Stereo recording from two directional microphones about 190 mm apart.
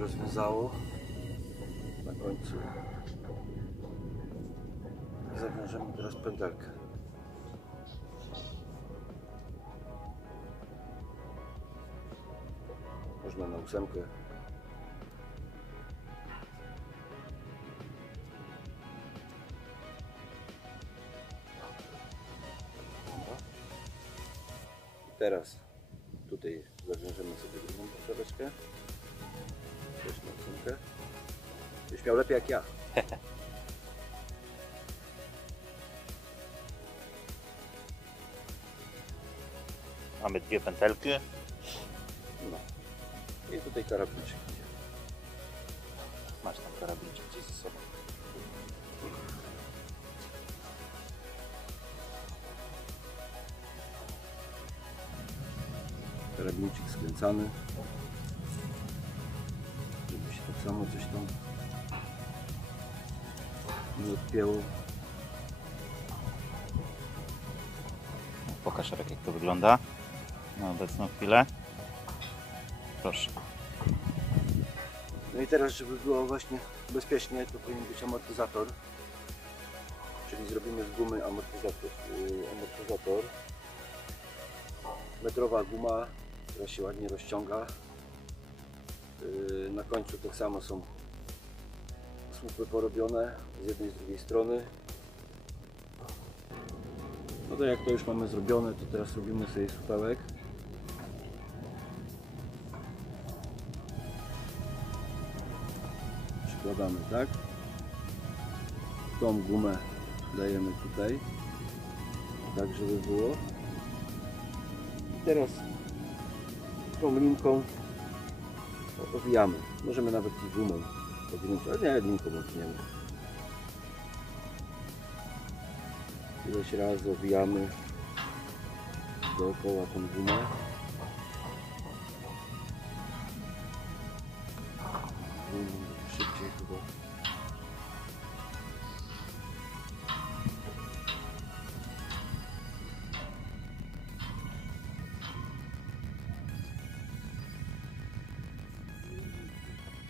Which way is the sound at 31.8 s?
Centre (ahead or behind).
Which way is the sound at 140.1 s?
25° right (ahead or behind).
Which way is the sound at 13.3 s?
Centre (ahead or behind).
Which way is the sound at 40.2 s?
Centre (ahead or behind).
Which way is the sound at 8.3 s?
15° right (ahead or behind).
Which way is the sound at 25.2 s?
Centre (ahead or behind).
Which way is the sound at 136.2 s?
25° right (ahead or behind).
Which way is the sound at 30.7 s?
Centre (ahead or behind).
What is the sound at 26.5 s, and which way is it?
Speech, centre (ahead or behind).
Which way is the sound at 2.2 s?
5° left (ahead or behind).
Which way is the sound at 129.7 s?
Centre (ahead or behind).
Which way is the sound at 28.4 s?
Centre (ahead or behind).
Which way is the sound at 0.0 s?
Centre (ahead or behind).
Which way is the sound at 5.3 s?
Centre (ahead or behind).